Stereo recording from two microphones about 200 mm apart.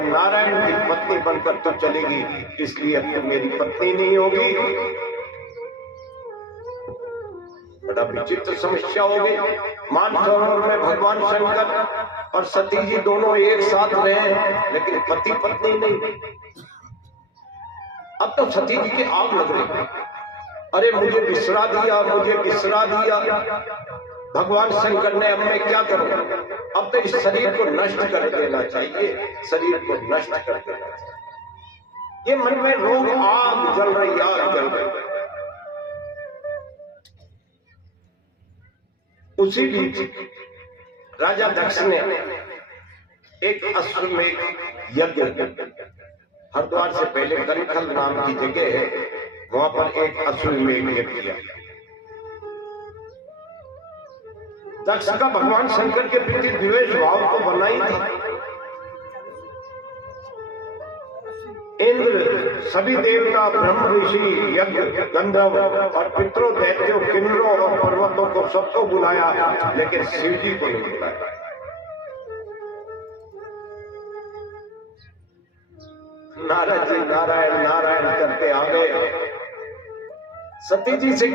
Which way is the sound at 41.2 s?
15° left (ahead or behind).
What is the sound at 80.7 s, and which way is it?
A man's voice, 15° left (ahead or behind).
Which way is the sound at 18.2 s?
15° left (ahead or behind).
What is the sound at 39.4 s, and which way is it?
A man's voice, 15° left (ahead or behind).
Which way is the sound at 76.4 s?
20° left (ahead or behind).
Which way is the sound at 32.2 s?
15° left (ahead or behind).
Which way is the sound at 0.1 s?
15° left (ahead or behind).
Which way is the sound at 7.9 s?
15° left (ahead or behind).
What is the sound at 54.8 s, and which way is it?
A man's voice, 15° left (ahead or behind).